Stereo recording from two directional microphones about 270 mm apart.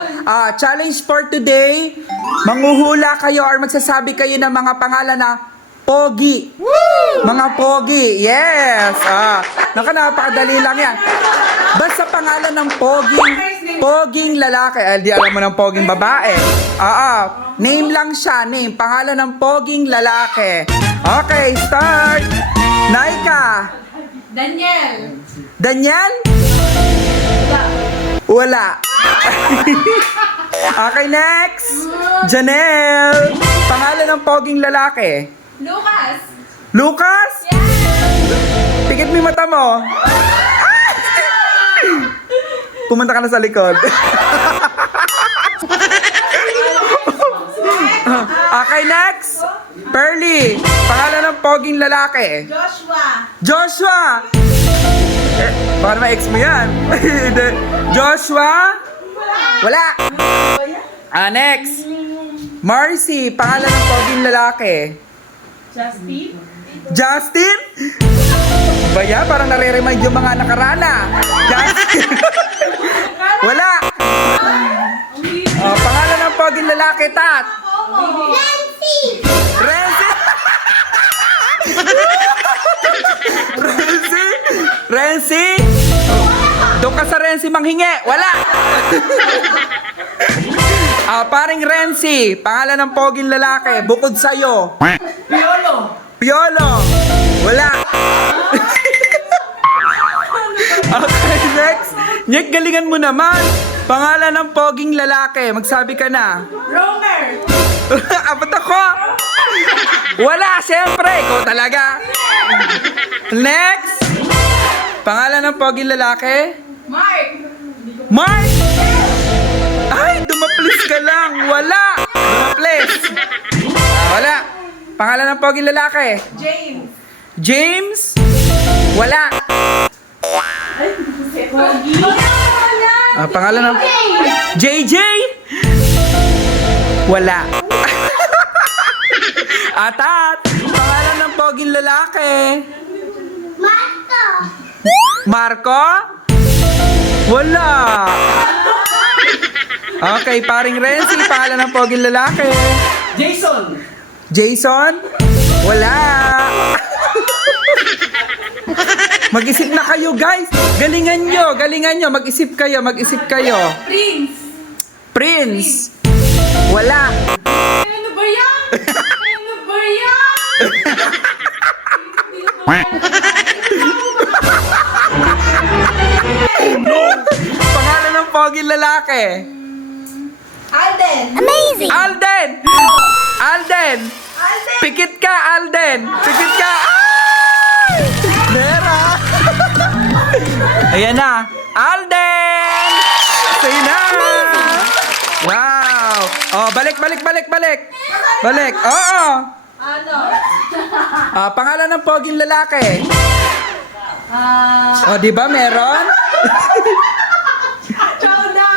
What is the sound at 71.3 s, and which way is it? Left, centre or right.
Music, centre.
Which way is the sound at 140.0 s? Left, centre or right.
Centre.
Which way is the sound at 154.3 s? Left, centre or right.
Centre.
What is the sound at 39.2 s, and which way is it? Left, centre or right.
A woman's voice, centre.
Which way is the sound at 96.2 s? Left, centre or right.
Centre.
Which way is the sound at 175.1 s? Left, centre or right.
Centre.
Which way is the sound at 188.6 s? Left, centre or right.
Centre.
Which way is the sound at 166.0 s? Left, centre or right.
Centre.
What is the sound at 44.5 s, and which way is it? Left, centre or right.
Snicker, centre.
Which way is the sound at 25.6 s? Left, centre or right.
Centre.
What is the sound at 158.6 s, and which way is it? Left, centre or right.
Speech, centre.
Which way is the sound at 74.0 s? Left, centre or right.
Centre.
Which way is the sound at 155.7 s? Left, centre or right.
Centre.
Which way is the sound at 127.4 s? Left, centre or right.
Centre.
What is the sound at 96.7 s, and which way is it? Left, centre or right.
Speech, centre.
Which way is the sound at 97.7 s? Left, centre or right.
Centre.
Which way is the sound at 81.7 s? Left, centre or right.
Centre.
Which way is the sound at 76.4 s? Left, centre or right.
Centre.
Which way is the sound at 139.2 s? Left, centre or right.
Centre.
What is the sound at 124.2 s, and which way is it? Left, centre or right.
A woman's voice, centre.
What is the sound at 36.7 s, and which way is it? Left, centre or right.
A woman's voice, centre.